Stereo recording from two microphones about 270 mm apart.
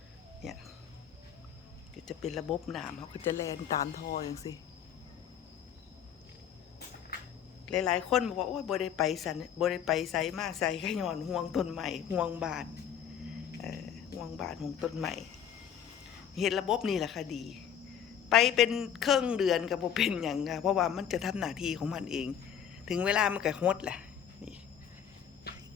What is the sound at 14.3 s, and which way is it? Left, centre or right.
A man's voice, centre.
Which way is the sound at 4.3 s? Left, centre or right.
Centre.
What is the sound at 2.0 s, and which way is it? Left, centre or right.
Speech, centre.